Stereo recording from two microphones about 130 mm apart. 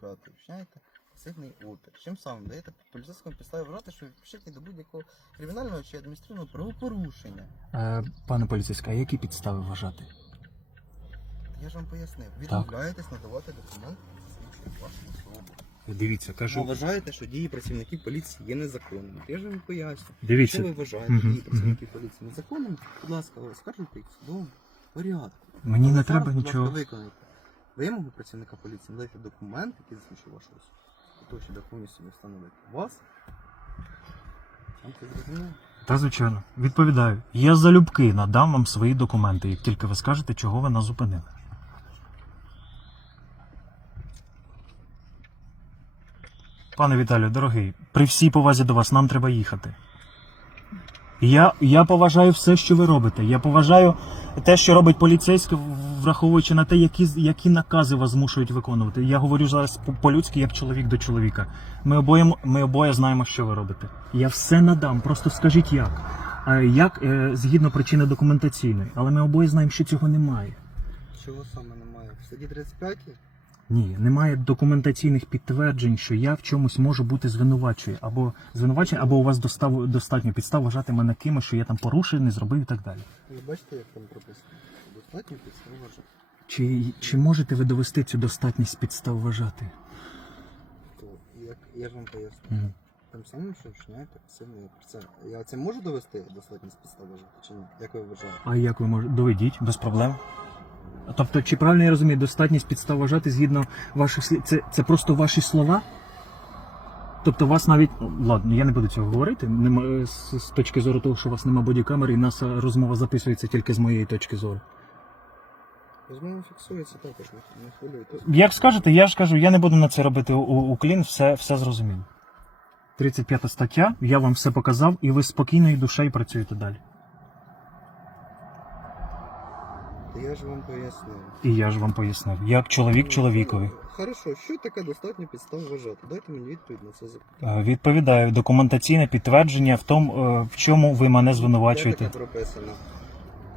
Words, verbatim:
п'ятий, вчиняєте пасивний опір. Чим самим даєте поліцейському підставі вважати, що ви причетні до будь-якого кримінального чи адміністративного правопорушення. Е, пане поліцейський, а які підстави вважати? Я ж вам пояснив. Відмовляєтесь надавати документ, який засвідчує вашу особу. Дивіться, кажу... Ви вважаєте, що дії працівників поліції є незаконними. Я ж вам поясню. Дивіться. Якщо ви вважаєте угу, дії працівників угу. поліції незаконними, будь ласка, оскаржуйте їх в судовому порядку. Мені але не зараз, треба нічого. Виконайте вимогу працівника поліції, надайте документ, який засвідчує вашу особу. Для того, щоб повністю встановити вас. Вам це зрозуміло? Та, звичайно. Відповідаю. Я залюбки надам вам свої документи, як тільки ви скажете, чого ви нас зупинили. Пане Віталію, дорогий, при всій повазі до вас, нам треба їхати. Я, я поважаю все, що ви робите. Я поважаю те, що робить поліцейський, враховуючи на те, які, які накази вас змушують виконувати. Я говорю зараз по-людськи, як чоловік до чоловіка. Ми обоє, ми обоє знаємо, що ви робите. Я все надам, просто скажіть як. Як, згідно причини документаційної. Але ми обоє знаємо, що цього немає. Чого саме немає? В статті тридцять п'ять? Ні, немає документаційних підтверджень, що я в чомусь можу бути звинувачений. Або звинувачений, або у вас достав, достатньо підстав вважати мене кимось, що я там порушив, не зробив і так далі. Ви бачите, як там прописано? Достатньо підстав вважати. Чи, чи можете ви довести цю достатність підстав вважати? То, як, я ж вам поясню. Mm. Тим самим, що вчиняєте пасивний опір. Я це можу довести достатність підстав вважати, чи ні? Як ви вважаєте? А як ви можете? Доведіть, без проблем. Тобто, чи правильно я розумію, достатність підстав вважати згідно ваших слів? Це, це просто ваші слова? Тобто вас навіть... Ладно, я не буду цього говорити. Нема, з, з точки зору того, що у вас нема бодікамери і нас розмова записується тільки з моєї точки зору. Розмова фіксується також, не хвилюйте. Як скажете, я ж кажу, я не буду на це робити уклін, все, все зрозуміло. тридцять п'ята стаття, я вам все показав, і ви спокійною душею працюєте далі. Я ж вам пояснив. І я ж вам пояснив. Як чоловік чоловікові. Хорошо, що таке достатньо підстав вважати? Дайте мені відповідь на це запитання. Відповідаю. Документаційне підтвердження в тому, в чому ви мене звинувачуєте. Де таке прописано?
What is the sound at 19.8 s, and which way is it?
Speech, 20° left (ahead or behind).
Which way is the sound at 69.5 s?
Centre (ahead or behind).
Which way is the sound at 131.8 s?
35° left (ahead or behind).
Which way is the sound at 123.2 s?
40° left (ahead or behind).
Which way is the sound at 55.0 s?
45° left (ahead or behind).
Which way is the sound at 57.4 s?
35° left (ahead or behind).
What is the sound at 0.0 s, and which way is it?
Speech, centre (ahead or behind).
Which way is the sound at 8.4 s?
10° left (ahead or behind).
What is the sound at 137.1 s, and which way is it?
Speech, 60° left (ahead or behind).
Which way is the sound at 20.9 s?
Centre (ahead or behind).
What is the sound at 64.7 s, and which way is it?
Speech, centre (ahead or behind).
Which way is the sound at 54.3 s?
65° left (ahead or behind).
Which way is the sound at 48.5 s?
50° left (ahead or behind).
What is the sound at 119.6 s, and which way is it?
Speech, 55° left (ahead or behind).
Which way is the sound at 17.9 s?
Centre (ahead or behind).